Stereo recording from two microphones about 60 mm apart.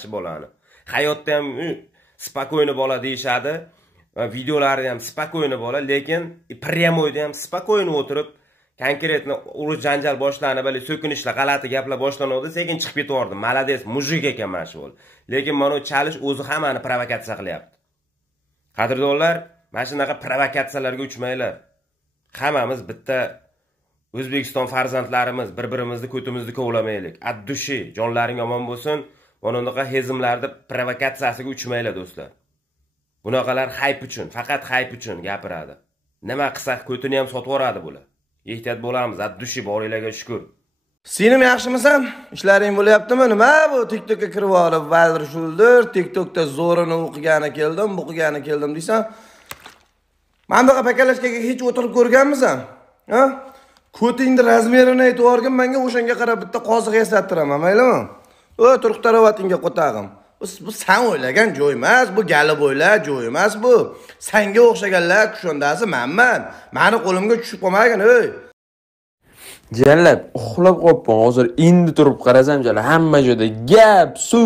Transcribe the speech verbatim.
bolani. Hayotda ham spakoyni bola deyshadi. Videolarida ham spakoyni bola, lekin pryamoyda ham spakoyni o'tirib, konkretni urush janjal boshlanib, bali so'kinishlar, g'alati gaplar boshlanadi, sekin chiqib ketvordi. Malades, mujik ekan mana shu. Lekin mana bu chalish o'zi hammani provokatsiya qilyapti. Qadrdonlar, mana shunaqa provokatsiyalarga uchmanglar. Hammamiz bitta O'zbekiston farzandlarimiz, bir-birimizni ko'timizni kovlamaylik. Ad-dushi, jonlaring omon bo'lsin. Bunaqa hezimlarda provokatsiyasiga uchmanglar do'stlar. Bunaqalar hype uchun, faqat hype uchun gapiradi. Nima qilsa ko'tini ham sotib yoradi bular. Ehtiyot bo'lamiz, ad-dushi boringlarga shukr. Senim yaxshimisan? Ishlaring bo'lyaptimi? Nima bu? TikTokka kirib olib, vazir shuldir, TikTokda zo'rini o'qigani keldim, o'qigani keldim deysan. Men bunaqa pakalashkaga hech o'tirib ko'rganmisan? Ha? Ko'tingni razmerini aytib o'rgin, menga o'shanga qarab bitta qoziq yasattiraman, maylimi? O, turq tarovatingga qo'tag'im. Bu sen o'ylagan joy emas, bu galib o'ylar joy emas bu. Senga o'xshaganlar kushondasi menman. Meni qo'limga tushib qolmagin, ey. Jallat, uxlab qolibman. Hozir endi turib qarasam, jala hamma joyda gap, suv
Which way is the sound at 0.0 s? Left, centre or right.
Left.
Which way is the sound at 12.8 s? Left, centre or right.
Left.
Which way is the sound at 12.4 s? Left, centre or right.
Left.